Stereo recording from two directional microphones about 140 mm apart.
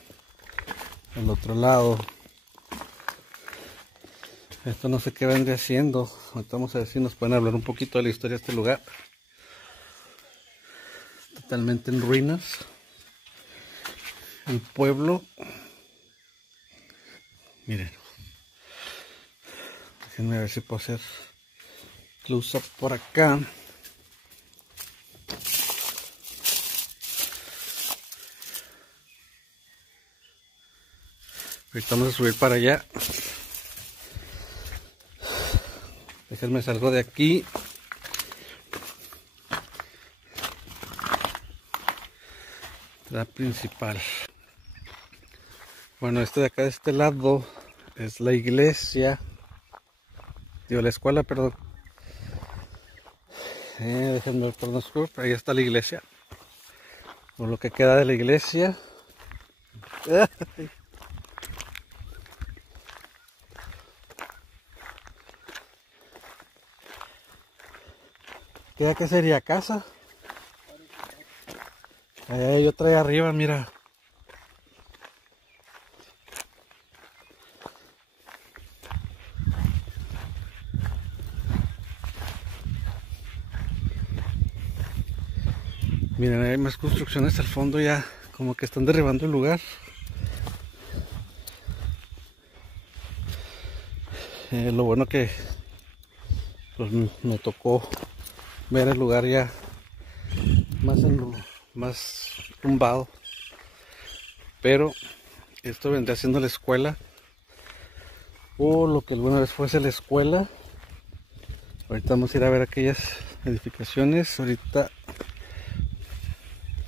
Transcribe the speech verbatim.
al otro lado. Esto no sé qué vendría haciendo. Ahorita vamos a ver si nos pueden hablar un poquito de la historia de este lugar. Totalmente en ruinas. El pueblo. Miren. Déjenme ver si puedo hacer close up por acá. Ahorita vamos a subir para allá. Déjenme salgo de aquí. La principal. Bueno, este de acá de este lado es la iglesia. Digo, la escuela, perdón. Eh, déjenme ver por nosotros. Ahí está la iglesia. Por lo que queda de la iglesia. ¿Queda que sería casa? Ahí hay otra ahí arriba, mira. Miren, hay más construcciones al fondo ya, como que están derribando el lugar. Eh, lo bueno que pues, me tocó ver el lugar ya más, en, más tumbado. Pero esto vendría siendo la escuela, o lo que alguna vez fuese la escuela. Ahorita vamos a ir a ver aquellas edificaciones. Ahorita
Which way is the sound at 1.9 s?
5° left (ahead or behind).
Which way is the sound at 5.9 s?
30° left (ahead or behind).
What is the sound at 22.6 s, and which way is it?
Speech, 25° left (ahead or behind).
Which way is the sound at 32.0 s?
Centre (ahead or behind).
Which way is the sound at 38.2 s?
5° left (ahead or behind).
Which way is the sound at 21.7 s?
50° left (ahead or behind).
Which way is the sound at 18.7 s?
Centre (ahead or behind).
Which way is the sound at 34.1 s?
20° left (ahead or behind).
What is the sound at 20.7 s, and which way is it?
Speech, 30° left (ahead or behind).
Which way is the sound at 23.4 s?
25° left (ahead or behind).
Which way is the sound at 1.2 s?
25° left (ahead or behind).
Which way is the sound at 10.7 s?
15° left (ahead or behind).